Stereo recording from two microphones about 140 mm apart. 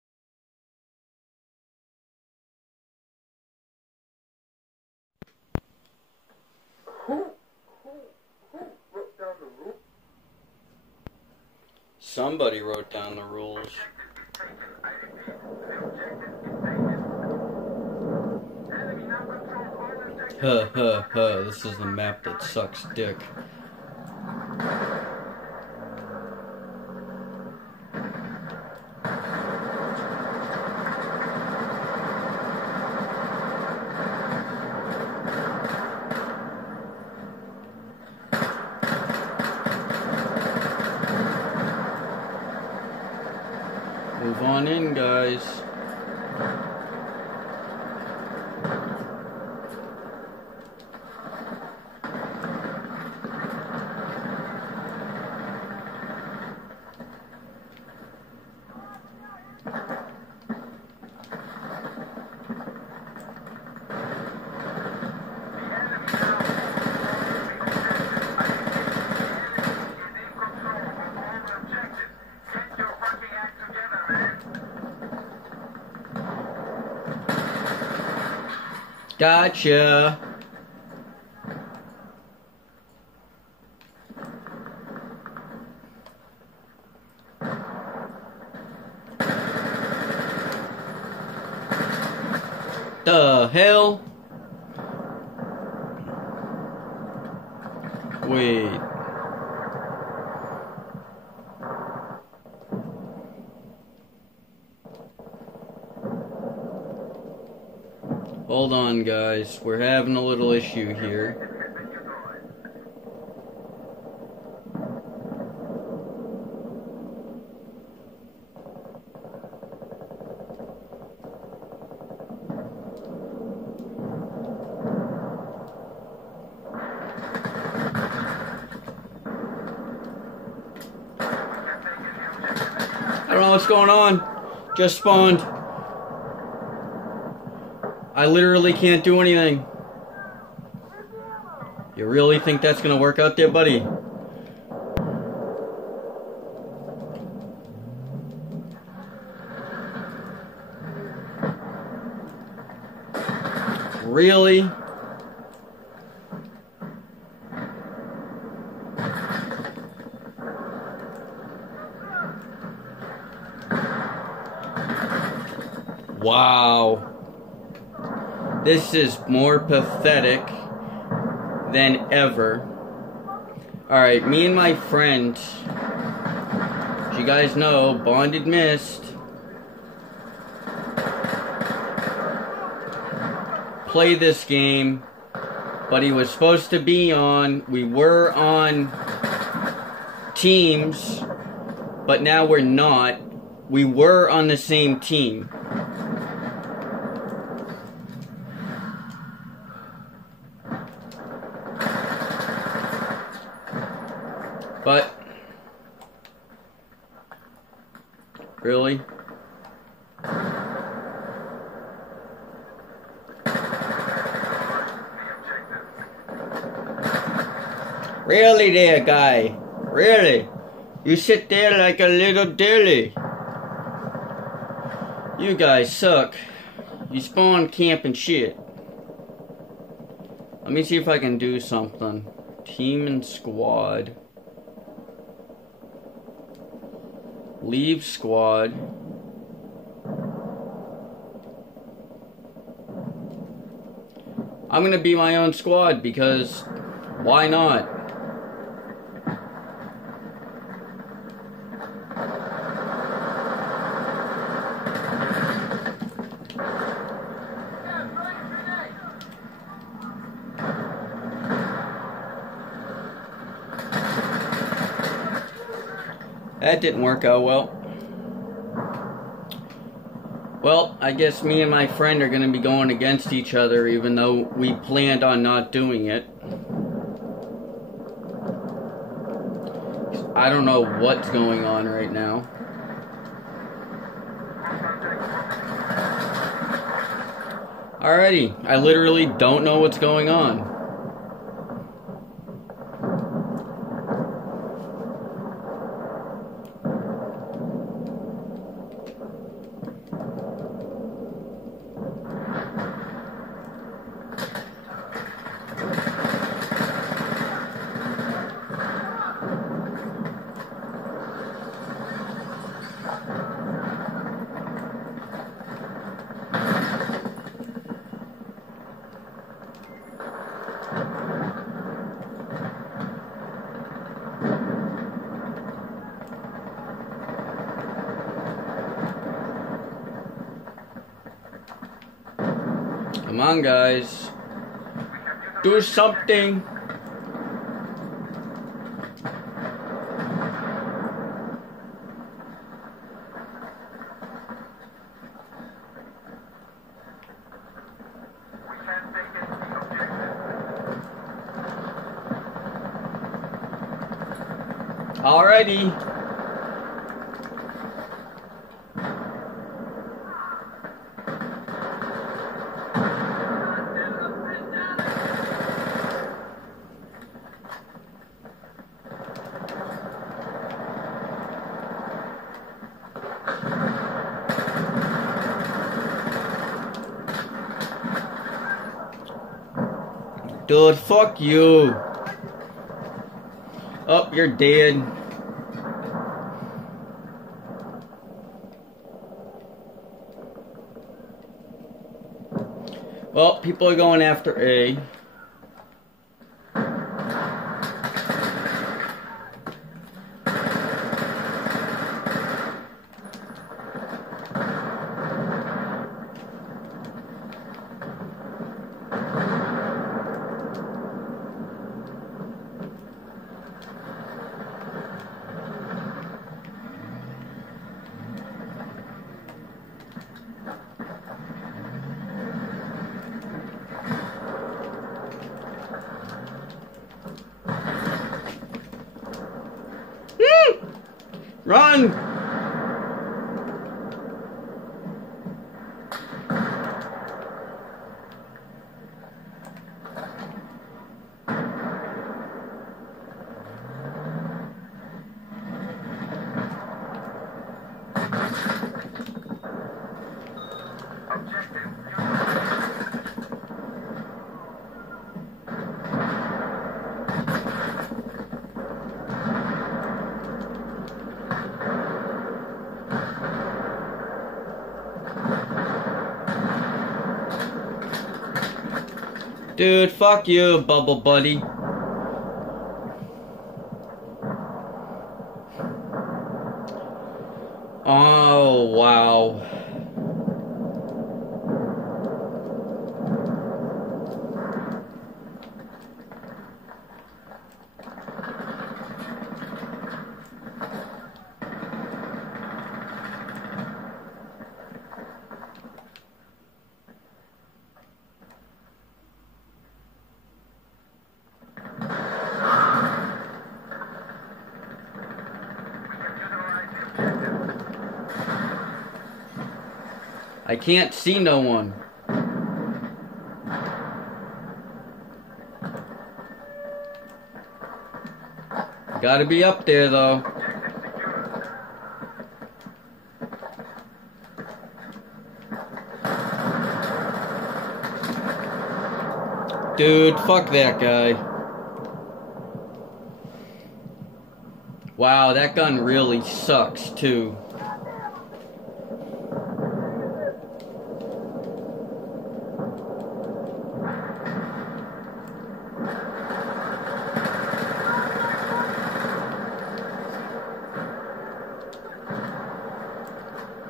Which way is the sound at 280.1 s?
70° left (ahead or behind).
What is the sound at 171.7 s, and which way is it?
Speech, 65° left (ahead or behind).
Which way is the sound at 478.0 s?
65° left (ahead or behind).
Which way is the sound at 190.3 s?
65° left (ahead or behind).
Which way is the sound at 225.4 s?
65° left (ahead or behind).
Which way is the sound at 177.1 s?
70° left (ahead or behind).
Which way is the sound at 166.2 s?
45° left (ahead or behind).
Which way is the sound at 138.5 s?
65° left (ahead or behind).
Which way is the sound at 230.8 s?
65° left (ahead or behind).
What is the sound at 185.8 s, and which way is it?
Speech, 70° left (ahead or behind).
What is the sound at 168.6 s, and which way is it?
Speech, 65° left (ahead or behind).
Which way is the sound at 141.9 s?
70° left (ahead or behind).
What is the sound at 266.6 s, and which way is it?
Speech, 50° left (ahead or behind).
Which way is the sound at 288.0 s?
65° left (ahead or behind).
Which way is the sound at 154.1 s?
75° left (ahead or behind).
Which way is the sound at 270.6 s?
70° left (ahead or behind).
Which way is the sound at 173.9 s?
60° left (ahead or behind).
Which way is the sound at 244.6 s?
70° left (ahead or behind).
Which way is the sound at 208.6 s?
70° left (ahead or behind).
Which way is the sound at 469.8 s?
55° left (ahead or behind).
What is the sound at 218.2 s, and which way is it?
A man's voice, 45° left (ahead or behind).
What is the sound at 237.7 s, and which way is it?
Speech, 65° left (ahead or behind).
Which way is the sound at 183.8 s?
70° left (ahead or behind).